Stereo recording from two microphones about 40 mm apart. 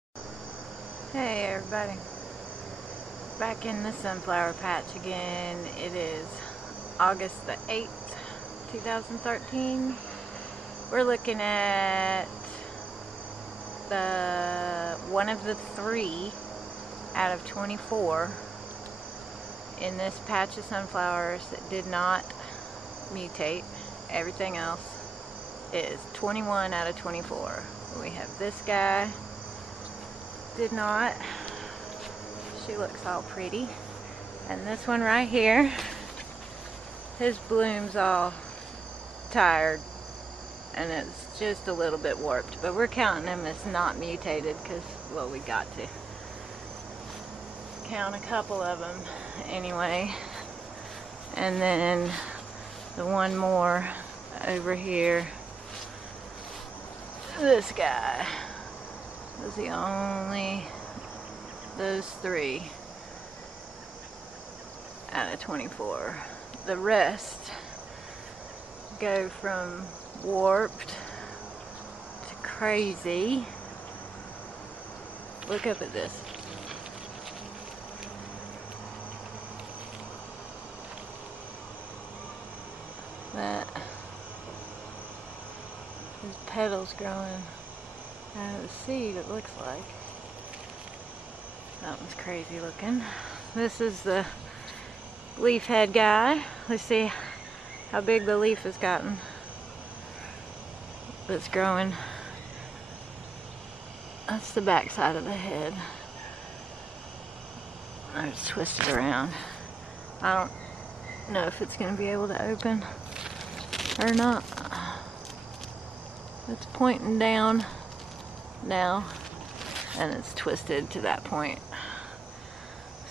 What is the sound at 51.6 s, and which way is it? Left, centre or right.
Speech, right.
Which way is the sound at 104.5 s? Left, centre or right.
Left.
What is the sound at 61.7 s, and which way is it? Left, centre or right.
Speech, centre.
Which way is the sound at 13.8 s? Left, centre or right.
Left.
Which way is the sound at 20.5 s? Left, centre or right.
Centre.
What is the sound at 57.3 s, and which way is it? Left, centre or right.
Speech, centre.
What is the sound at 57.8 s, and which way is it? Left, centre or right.
Speech, centre.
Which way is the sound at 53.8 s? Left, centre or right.
Right.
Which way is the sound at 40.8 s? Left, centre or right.
Centre.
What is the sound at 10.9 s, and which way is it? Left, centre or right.
Speech, left.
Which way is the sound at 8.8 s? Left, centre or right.
Left.